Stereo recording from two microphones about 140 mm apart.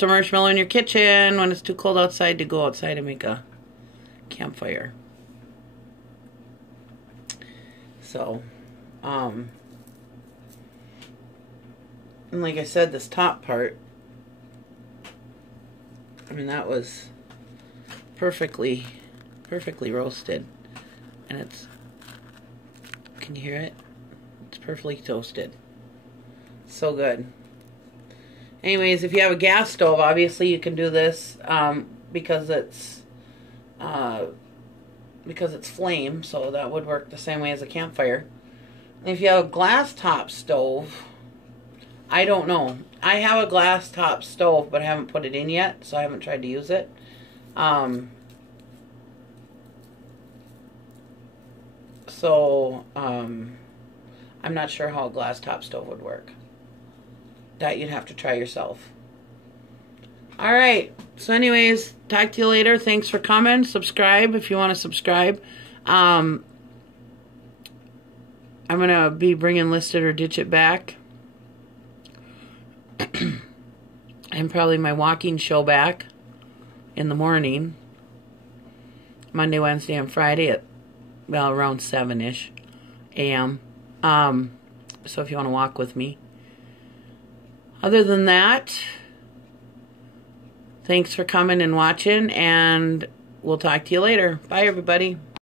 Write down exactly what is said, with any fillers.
a marshmallow in your kitchen when it's too cold outside to go outside and make a campfire. So, um, and like I said, this top part, I mean, that was perfectly, perfectly roasted. And it's, can you hear it? It's perfectly toasted. So good. Anyways, if you have a gas stove, obviously you can do this um, because it's uh, because it's flame, so that would work the same way as a campfire. If you have a glass top stove, I don't know. I have a glass top stove, but I haven't put it in yet, so I haven't tried to use it. Um, so um, I'm not sure how a glass top stove would work. That you'd have to try yourself. Alright, so anyways, talk to you later. Thanks for coming. Subscribe if you want to subscribe. Um, I'm going to be bringing List It or Ditch It back. And probably my walking show back in the morning. Monday, Wednesday, and Friday at, well, around seven-ish a m Um, so if you want to walk with me. Other than that, thanks for coming and watching, and we'll talk to you later. Bye, everybody.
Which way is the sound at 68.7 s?
90° right.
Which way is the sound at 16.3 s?
90° right.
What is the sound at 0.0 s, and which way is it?
Speech, 90° right.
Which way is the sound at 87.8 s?
90° right.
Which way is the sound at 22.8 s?
90° right.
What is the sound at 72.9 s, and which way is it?
Throat clearing, 90° right.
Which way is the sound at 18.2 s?
90° right.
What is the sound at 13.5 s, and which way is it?
Speech, 90° right.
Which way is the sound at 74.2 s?
90° right.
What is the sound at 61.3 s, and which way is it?
Speech, 90° right.